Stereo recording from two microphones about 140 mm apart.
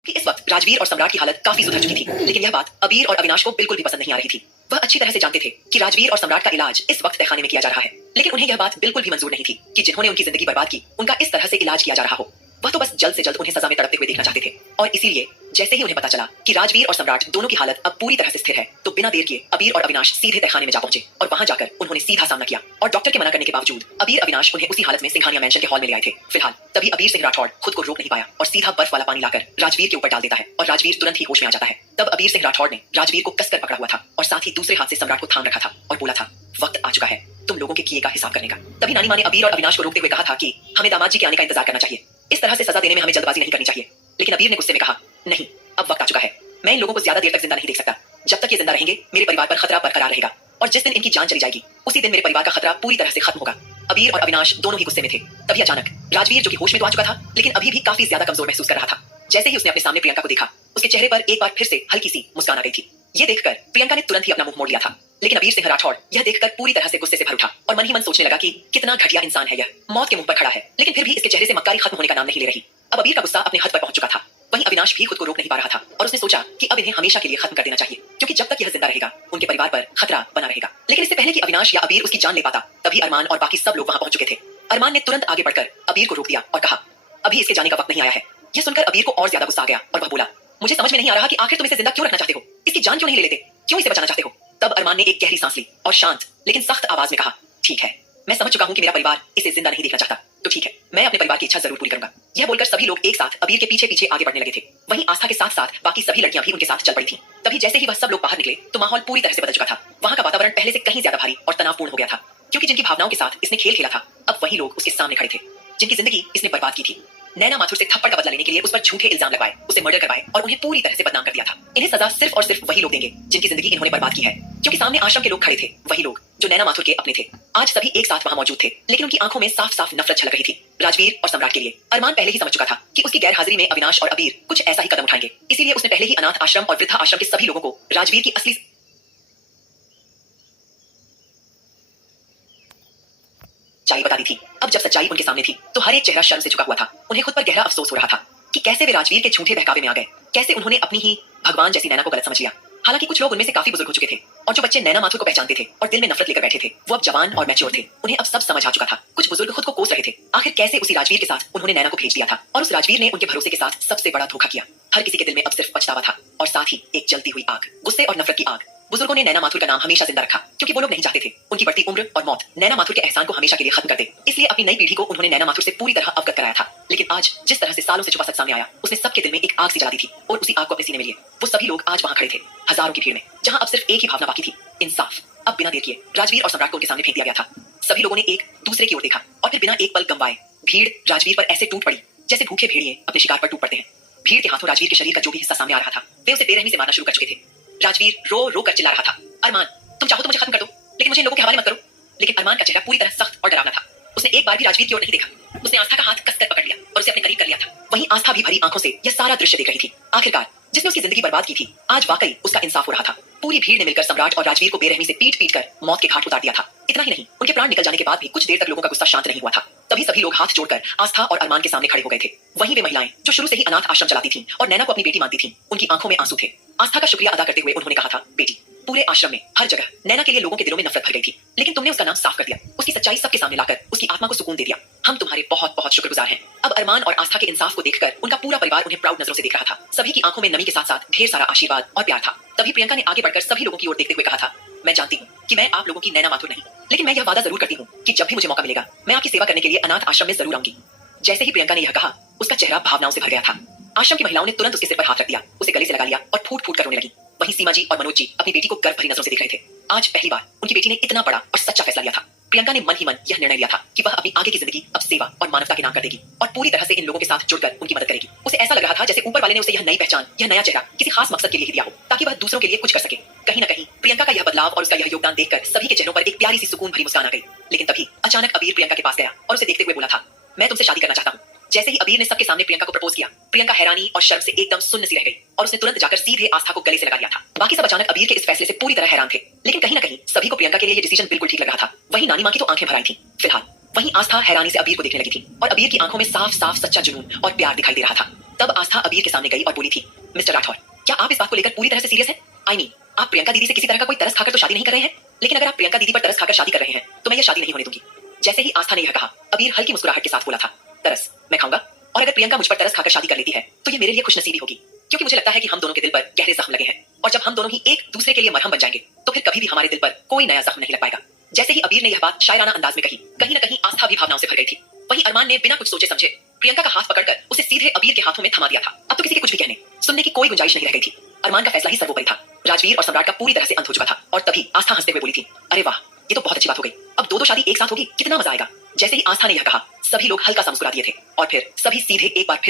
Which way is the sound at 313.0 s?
40° left (ahead or behind).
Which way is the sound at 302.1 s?
40° left (ahead or behind).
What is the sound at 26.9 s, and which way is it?
Speech, 40° left (ahead or behind).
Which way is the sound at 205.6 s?
40° left (ahead or behind).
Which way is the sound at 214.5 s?
45° left (ahead or behind).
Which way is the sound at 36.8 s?
40° left (ahead or behind).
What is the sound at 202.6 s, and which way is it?
Speech, 40° left (ahead or behind).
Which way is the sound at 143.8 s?
40° left (ahead or behind).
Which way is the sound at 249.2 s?
40° left (ahead or behind).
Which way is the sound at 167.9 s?
40° left (ahead or behind).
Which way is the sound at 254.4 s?
40° left (ahead or behind).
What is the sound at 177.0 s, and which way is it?
Speech, 40° left (ahead or behind).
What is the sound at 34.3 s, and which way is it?
Speech, 40° left (ahead or behind).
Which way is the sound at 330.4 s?
40° left (ahead or behind).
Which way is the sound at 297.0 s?
40° left (ahead or behind).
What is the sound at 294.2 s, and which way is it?
Speech, 40° left (ahead or behind).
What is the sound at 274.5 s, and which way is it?
Speech, 40° left (ahead or behind).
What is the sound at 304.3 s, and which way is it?
Speech, 40° left (ahead or behind).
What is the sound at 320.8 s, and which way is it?
Speech, 40° left (ahead or behind).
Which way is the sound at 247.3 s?
45° left (ahead or behind).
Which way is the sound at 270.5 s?
40° left (ahead or behind).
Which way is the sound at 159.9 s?
40° left (ahead or behind).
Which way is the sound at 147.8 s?
40° left (ahead or behind).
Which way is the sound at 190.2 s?
40° left (ahead or behind).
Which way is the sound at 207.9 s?
40° left (ahead or behind).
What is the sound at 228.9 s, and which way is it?
Speech, 40° left (ahead or behind).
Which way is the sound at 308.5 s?
40° left (ahead or behind).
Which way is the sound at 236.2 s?
40° left (ahead or behind).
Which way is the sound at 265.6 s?
40° left (ahead or behind).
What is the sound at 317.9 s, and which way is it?
Speech, 40° left (ahead or behind).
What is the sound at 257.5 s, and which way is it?
Speech, 40° left (ahead or behind).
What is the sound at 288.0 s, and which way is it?
Speech, 40° left (ahead or behind).